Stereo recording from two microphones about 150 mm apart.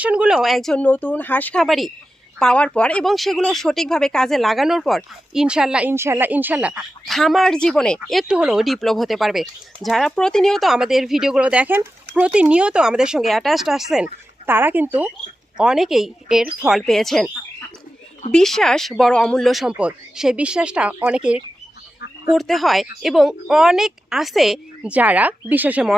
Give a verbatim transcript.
গুলো একজন নতুন হাঁস খামারি পাওয়ার পর এবং সেগুলো সঠিকভাবে কাজে লাগানোর পর ইনশাল্লাহ ইনশাল্লাহ ইনশাল্লাহ খামার জীবনে একটু হলেও ডেভেলপ হতে পারবে। যারা প্রতিনিয়ত আমাদের ভিডিওগুলো দেখেন, প্রতিনিয়ত আমাদের সঙ্গে অ্যাটাচড আসছেন, তারা কিন্তু অনেকেই এর ফল পেয়েছেন। বিশ্বাস বড় অমূল্য সম্পদ, সেই বিশ্বাসটা অনেকের করতে হয় এবং অনেক আছে যারা বিশ্বাসে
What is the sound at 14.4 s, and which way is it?
Speech, 15° right (ahead or behind).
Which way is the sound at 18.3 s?
5° left (ahead or behind).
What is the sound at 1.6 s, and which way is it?
Speech, centre (ahead or behind).